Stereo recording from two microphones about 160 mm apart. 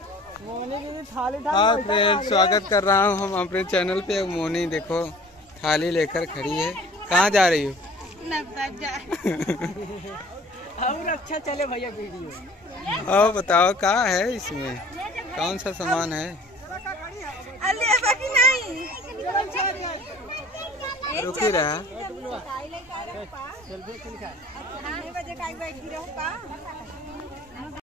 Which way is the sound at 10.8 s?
50° left (ahead or behind).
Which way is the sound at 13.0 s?
10° left (ahead or behind).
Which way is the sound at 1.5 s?
30° left (ahead or behind).